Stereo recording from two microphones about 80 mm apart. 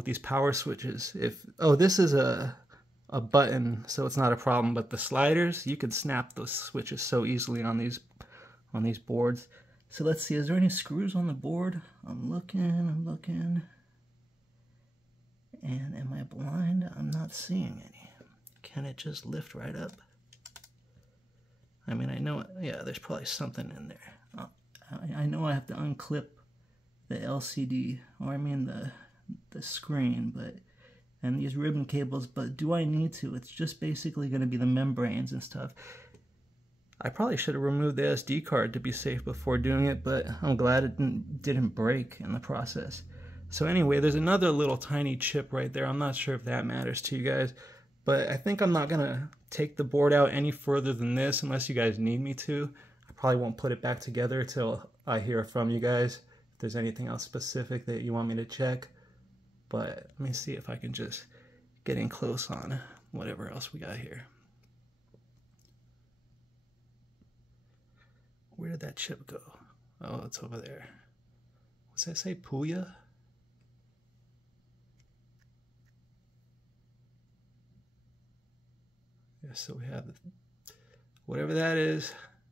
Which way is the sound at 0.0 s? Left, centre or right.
Right.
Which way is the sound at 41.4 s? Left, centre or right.
Right.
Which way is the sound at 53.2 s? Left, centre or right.
Right.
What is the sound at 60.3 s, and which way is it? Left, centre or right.
Speech, right.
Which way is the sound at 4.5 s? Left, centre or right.
Centre.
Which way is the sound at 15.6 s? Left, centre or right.
Right.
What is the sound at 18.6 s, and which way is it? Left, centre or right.
Speech, centre.